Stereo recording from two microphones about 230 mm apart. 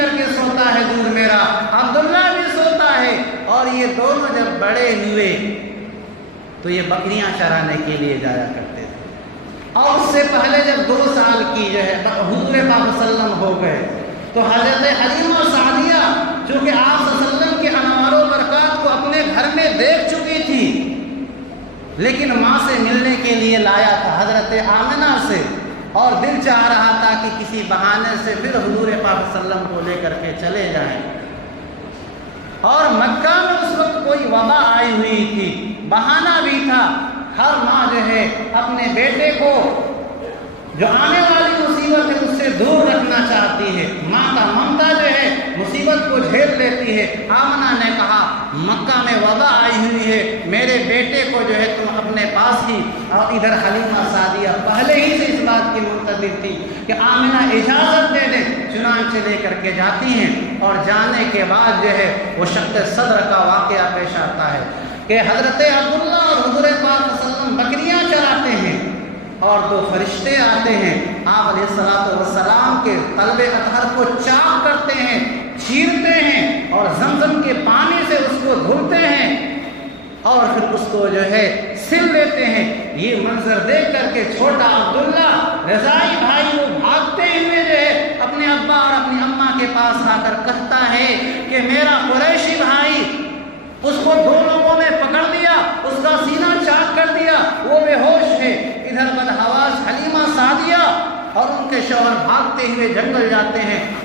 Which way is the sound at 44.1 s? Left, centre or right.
Right.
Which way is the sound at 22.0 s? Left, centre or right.
Right.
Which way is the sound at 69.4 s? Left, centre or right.
Right.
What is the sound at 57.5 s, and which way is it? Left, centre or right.
Speech, right.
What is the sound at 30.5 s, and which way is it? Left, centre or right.
A man's voice, right.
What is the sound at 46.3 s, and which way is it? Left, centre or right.
A man's voice, right.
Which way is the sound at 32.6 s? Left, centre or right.
Right.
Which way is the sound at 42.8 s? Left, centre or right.
Right.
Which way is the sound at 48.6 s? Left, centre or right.
Right.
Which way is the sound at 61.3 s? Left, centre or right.
Right.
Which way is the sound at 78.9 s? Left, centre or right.
Right.